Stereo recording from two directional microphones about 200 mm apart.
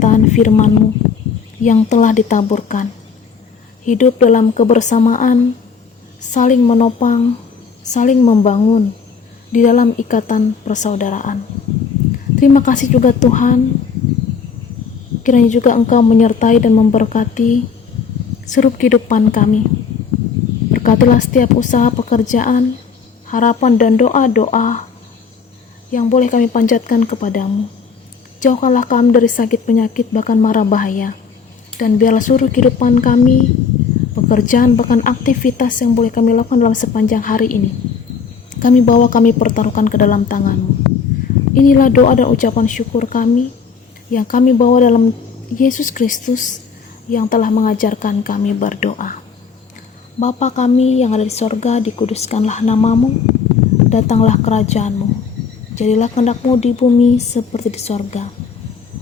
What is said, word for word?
kenikmatan firman-Mu yang telah ditaburkan. Hidup dalam kebersamaan, saling menopang, saling membangun di dalam ikatan persaudaraan. Terima kasih juga Tuhan, kiranya juga Engkau menyertai dan memberkati seluruh kehidupan kami. Berkatilah setiap usaha pekerjaan, harapan dan doa-doa yang boleh kami panjatkan kepadamu. Jauhkanlah kami dari sakit penyakit bahkan mara bahaya, dan biarlah seluruh kehidupan kami, pekerjaan bahkan aktivitas yang boleh kami lakukan dalam sepanjang hari ini, kami bawa kami pertaruhkan ke dalam tangan-Mu. Inilah doa dan ucapan syukur kami yang kami bawa dalam Yesus Kristus yang telah mengajarkan kami berdoa. Bapa kami yang ada di sorga, dikuduskanlah nama-Mu, datanglah kerajaan-Mu. Jadilah kehendak-Mu di bumi seperti di sorga.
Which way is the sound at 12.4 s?
40° left (ahead or behind).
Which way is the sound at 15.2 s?
40° left (ahead or behind).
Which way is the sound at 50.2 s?
35° left (ahead or behind).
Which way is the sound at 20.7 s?
40° left (ahead or behind).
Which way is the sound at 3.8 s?
40° left (ahead or behind).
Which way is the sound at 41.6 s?
45° left (ahead or behind).